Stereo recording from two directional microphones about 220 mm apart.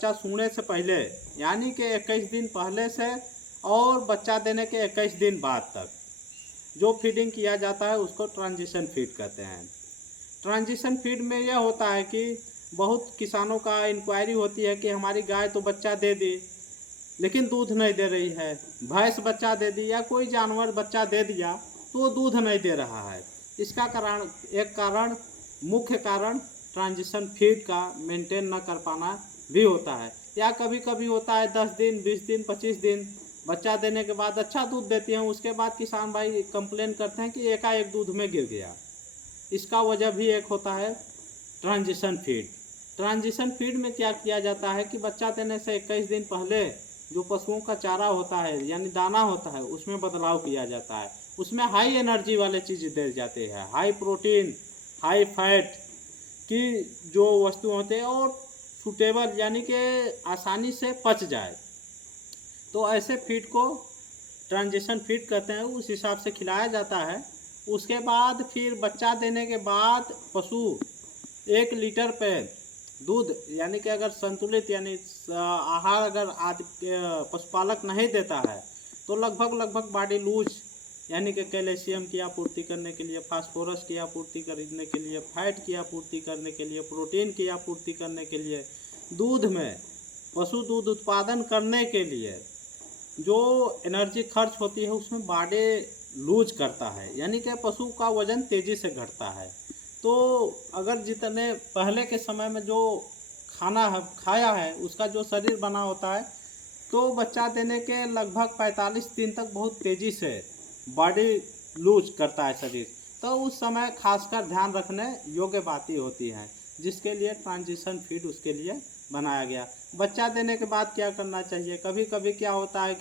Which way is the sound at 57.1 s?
20° right (ahead or behind).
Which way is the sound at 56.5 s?
20° right (ahead or behind).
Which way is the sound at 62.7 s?
20° right (ahead or behind).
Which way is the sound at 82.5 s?
20° right (ahead or behind).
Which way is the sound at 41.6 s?
20° right (ahead or behind).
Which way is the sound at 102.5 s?
20° right (ahead or behind).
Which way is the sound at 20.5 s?
20° right (ahead or behind).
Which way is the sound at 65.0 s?
20° right (ahead or behind).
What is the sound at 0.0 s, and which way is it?
Speech, 20° right (ahead or behind).